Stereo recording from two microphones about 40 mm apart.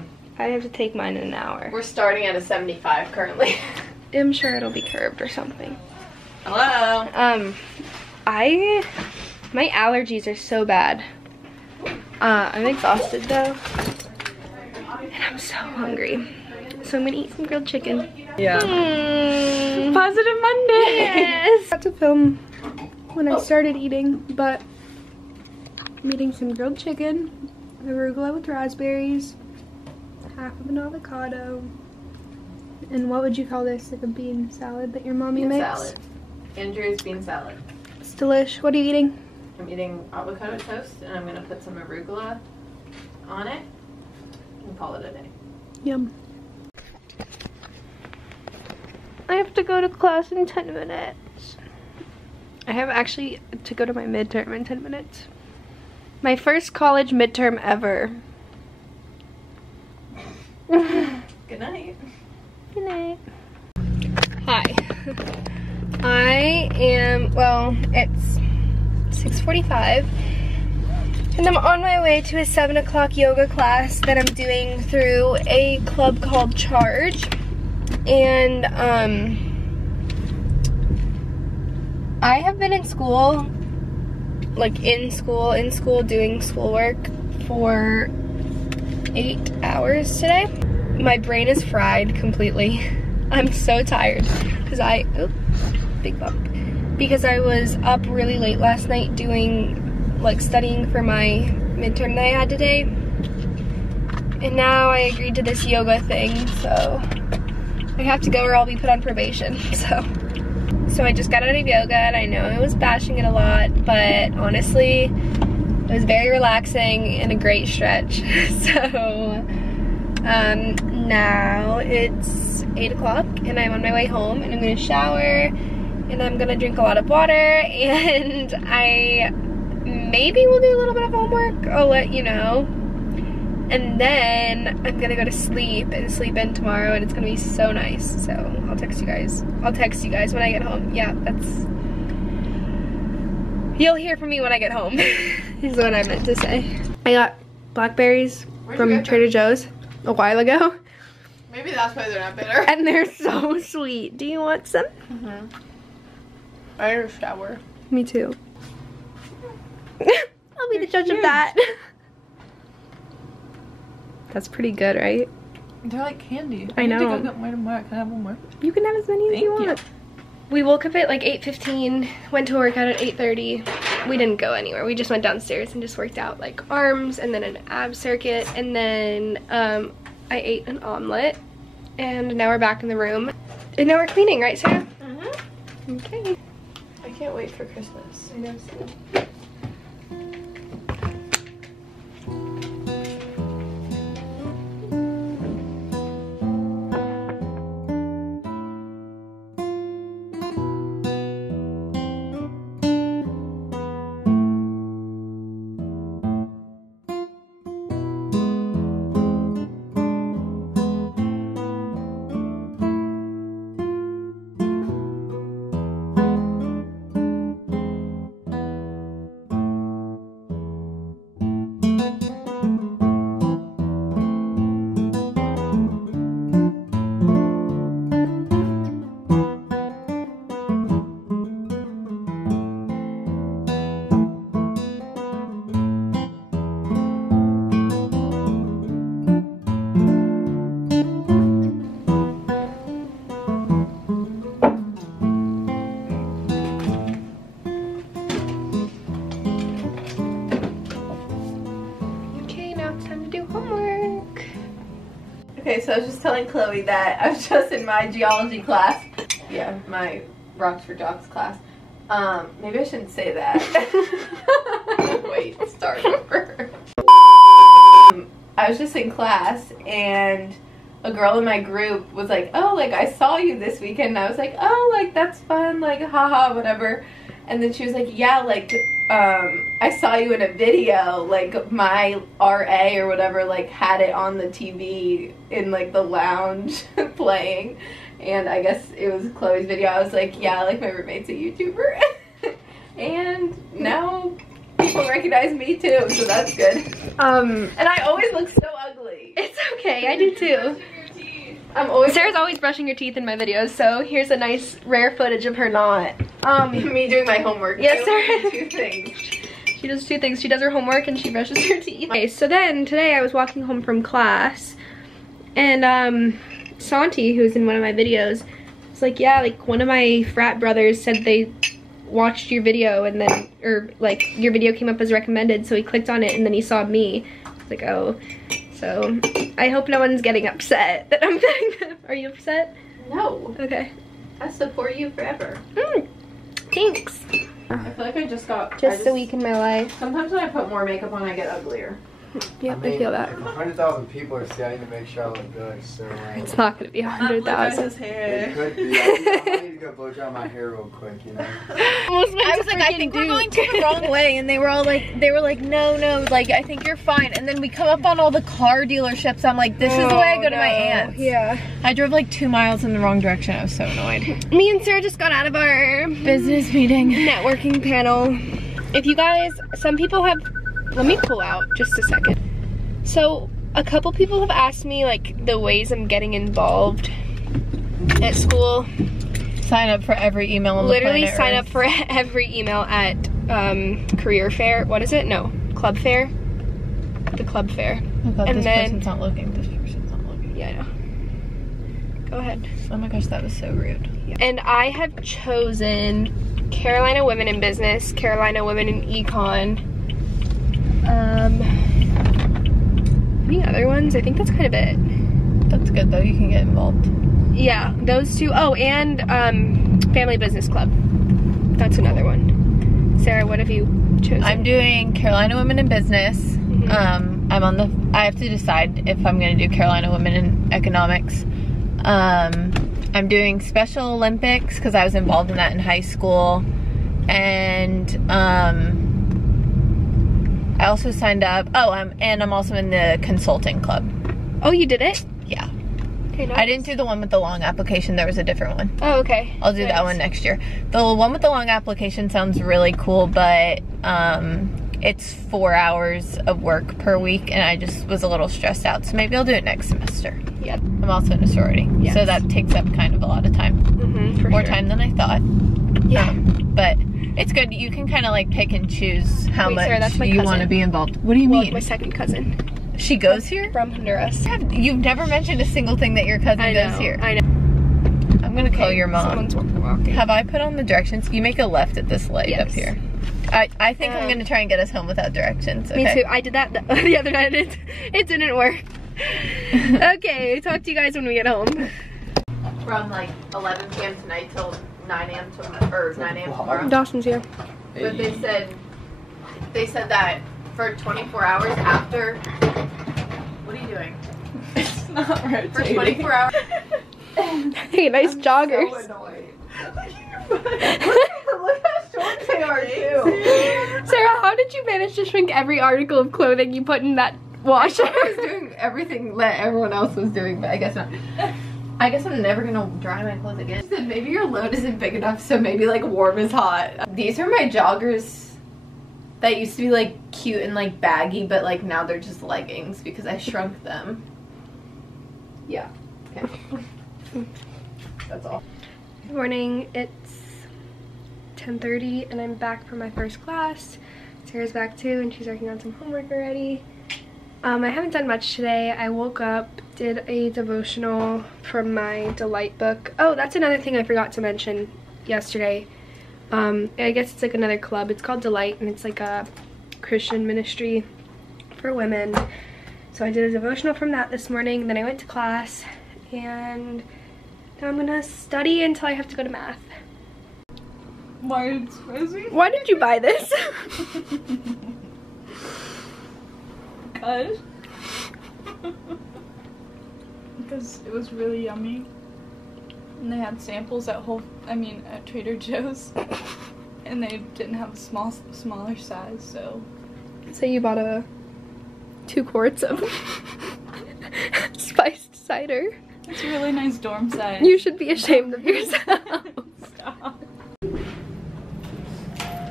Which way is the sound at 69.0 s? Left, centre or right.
Centre.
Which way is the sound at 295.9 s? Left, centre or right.
Right.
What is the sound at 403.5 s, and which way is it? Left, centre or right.
Speech, centre.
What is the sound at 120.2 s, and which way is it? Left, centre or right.
Speech, centre.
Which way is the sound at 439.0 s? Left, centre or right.
Centre.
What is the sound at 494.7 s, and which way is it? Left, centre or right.
Chuckle, centre.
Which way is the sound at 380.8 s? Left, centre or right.
Centre.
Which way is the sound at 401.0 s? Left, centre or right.
Centre.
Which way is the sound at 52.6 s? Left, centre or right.
Centre.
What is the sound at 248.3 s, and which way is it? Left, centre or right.
Music, centre.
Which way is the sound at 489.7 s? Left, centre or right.
Centre.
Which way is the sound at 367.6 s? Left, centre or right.
Centre.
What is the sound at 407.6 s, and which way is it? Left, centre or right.
Speech, centre.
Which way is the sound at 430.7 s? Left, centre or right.
Centre.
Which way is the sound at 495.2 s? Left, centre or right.
Centre.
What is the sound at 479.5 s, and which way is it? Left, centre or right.
A woman's voice, centre.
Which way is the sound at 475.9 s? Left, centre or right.
Centre.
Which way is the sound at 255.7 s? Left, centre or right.
Centre.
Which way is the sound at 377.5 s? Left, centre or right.
Left.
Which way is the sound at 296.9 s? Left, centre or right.
Right.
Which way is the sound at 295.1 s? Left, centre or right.
Centre.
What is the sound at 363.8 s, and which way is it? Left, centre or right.
A woman's voice, centre.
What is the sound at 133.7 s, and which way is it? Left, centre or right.
Speech, centre.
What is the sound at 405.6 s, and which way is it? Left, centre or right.
A woman's voice, centre.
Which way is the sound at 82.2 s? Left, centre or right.
Centre.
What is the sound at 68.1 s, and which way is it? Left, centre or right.
Vehicle, centre.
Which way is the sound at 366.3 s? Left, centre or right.
Centre.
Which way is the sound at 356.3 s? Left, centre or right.
Centre.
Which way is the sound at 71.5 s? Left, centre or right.
Centre.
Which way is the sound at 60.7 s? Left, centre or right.
Centre.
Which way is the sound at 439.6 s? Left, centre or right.
Centre.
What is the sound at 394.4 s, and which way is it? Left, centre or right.
A woman's voice, centre.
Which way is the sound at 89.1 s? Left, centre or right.
Centre.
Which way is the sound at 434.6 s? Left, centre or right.
Centre.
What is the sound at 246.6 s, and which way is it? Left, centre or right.
Music, centre.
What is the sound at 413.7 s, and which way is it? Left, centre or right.
Speech, centre.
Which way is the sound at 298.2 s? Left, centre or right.
Left.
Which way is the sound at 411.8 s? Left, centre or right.
Centre.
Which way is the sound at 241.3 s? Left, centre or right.
Centre.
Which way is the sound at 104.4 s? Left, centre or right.
Centre.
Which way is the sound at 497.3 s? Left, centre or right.
Centre.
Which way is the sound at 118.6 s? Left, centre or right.
Centre.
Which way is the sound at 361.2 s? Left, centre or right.
Centre.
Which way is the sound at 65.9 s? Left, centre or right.
Centre.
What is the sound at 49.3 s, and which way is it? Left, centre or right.
A woman's voice, centre.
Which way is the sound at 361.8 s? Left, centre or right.
Centre.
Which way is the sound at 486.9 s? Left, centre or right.
Centre.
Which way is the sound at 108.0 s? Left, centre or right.
Centre.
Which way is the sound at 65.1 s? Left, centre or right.
Right.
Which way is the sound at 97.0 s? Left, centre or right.
Centre.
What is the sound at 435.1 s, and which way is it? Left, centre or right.
A woman's voice, centre.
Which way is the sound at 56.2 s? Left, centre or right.
Centre.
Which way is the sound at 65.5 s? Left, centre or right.
Centre.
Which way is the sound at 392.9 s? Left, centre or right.
Centre.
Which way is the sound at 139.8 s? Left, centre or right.
Centre.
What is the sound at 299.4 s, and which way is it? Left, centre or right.
A woman's voice, centre.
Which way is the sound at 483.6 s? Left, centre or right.
Centre.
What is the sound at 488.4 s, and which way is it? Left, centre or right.
Speech, right.